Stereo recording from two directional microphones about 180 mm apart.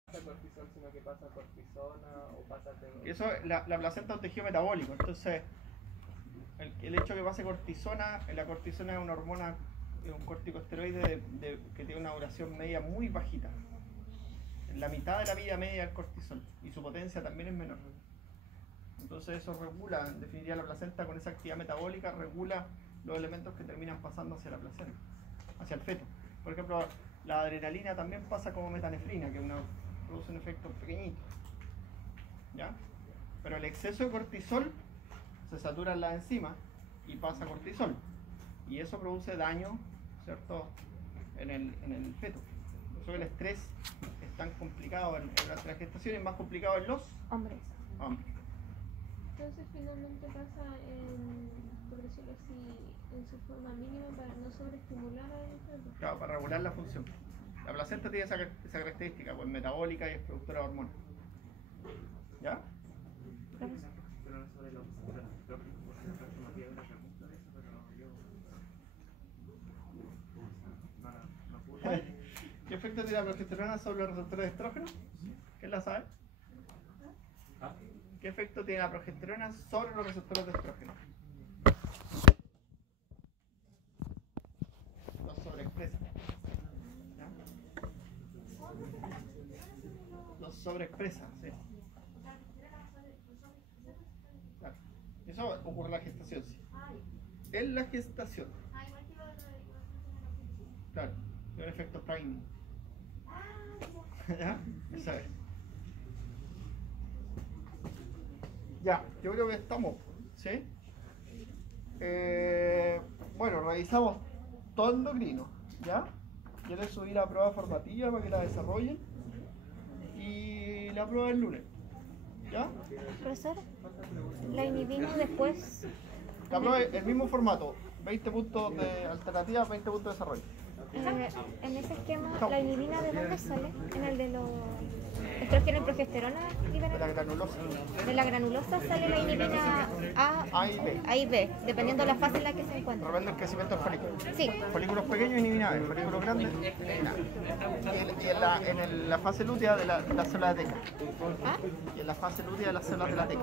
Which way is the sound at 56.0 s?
40° left (ahead or behind).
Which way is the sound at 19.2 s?
45° left (ahead or behind).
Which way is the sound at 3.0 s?
50° left (ahead or behind).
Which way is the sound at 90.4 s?
45° left (ahead or behind).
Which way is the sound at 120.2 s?
40° left (ahead or behind).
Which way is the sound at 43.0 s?
50° left (ahead or behind).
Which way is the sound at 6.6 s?
50° left (ahead or behind).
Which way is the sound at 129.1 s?
25° left (ahead or behind).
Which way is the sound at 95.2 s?
45° left (ahead or behind).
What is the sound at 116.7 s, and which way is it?
Speech, 45° left (ahead or behind).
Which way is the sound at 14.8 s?
50° left (ahead or behind).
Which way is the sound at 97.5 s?
40° left (ahead or behind).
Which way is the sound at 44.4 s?
45° left (ahead or behind).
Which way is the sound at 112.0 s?
35° left (ahead or behind).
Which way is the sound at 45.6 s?
45° left (ahead or behind).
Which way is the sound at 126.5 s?
25° left (ahead or behind).